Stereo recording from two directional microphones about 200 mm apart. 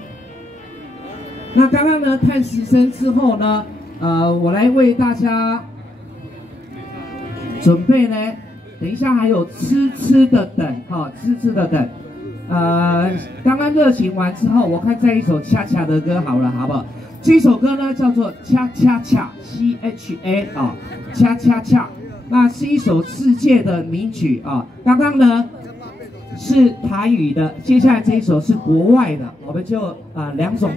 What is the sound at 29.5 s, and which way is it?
A woman's voice, 5° left (ahead or behind).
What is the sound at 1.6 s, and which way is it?
Speech, 35° left (ahead or behind).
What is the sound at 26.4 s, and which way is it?
A woman's voice, centre (ahead or behind).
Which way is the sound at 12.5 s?
10° left (ahead or behind).